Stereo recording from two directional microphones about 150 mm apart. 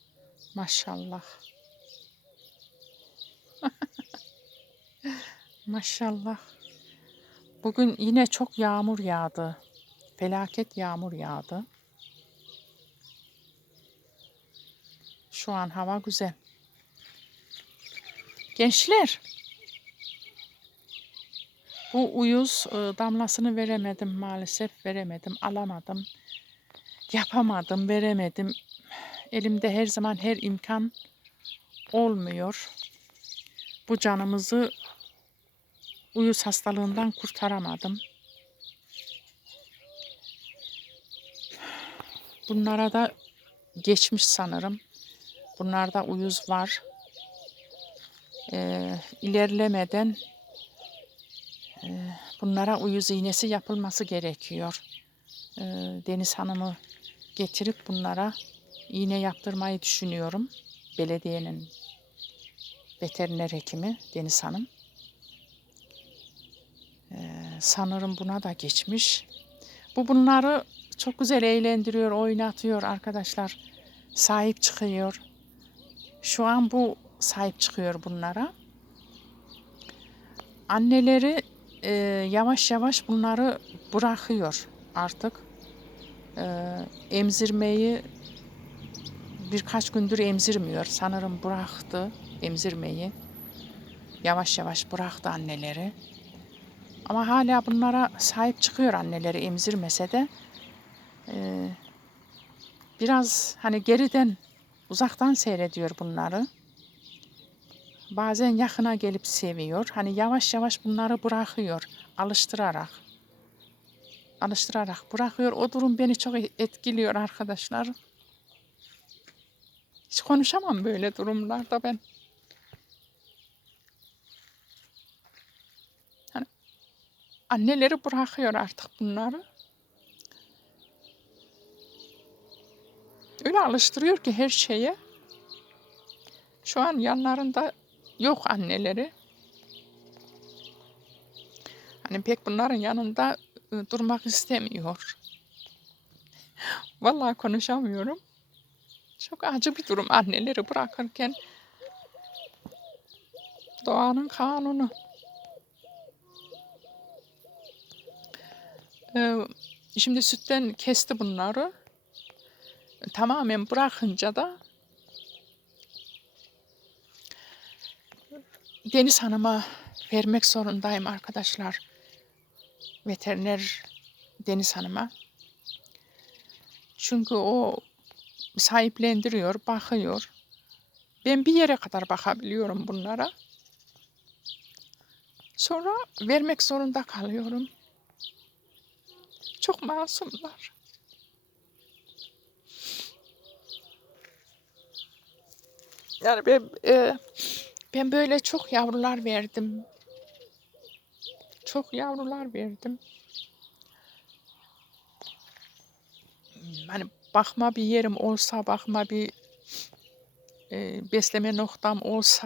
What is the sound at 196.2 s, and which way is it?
Speech, 50° left (ahead or behind).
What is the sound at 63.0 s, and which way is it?
Speech, 10° right (ahead or behind).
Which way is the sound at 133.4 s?
10° right (ahead or behind).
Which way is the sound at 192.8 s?
10° right (ahead or behind).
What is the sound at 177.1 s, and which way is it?
Speech, 5° right (ahead or behind).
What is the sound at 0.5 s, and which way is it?
Speech, 5° right (ahead or behind).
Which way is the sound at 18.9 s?
Centre (ahead or behind).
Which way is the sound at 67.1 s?
10° right (ahead or behind).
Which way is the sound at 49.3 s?
Centre (ahead or behind).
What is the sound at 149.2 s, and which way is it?
Speech, centre (ahead or behind).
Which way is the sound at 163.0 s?
Centre (ahead or behind).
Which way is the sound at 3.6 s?
5° right (ahead or behind).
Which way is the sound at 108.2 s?
5° right (ahead or behind).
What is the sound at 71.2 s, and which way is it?
A woman's voice, 5° right (ahead or behind).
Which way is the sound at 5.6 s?
5° right (ahead or behind).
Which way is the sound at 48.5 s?
5° right (ahead or behind).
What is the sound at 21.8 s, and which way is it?
Speech, 5° left (ahead or behind).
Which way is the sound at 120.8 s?
10° right (ahead or behind).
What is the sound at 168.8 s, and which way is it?
Speech, 5° right (ahead or behind).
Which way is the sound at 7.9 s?
45° left (ahead or behind).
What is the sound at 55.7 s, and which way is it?
Speech, centre (ahead or behind).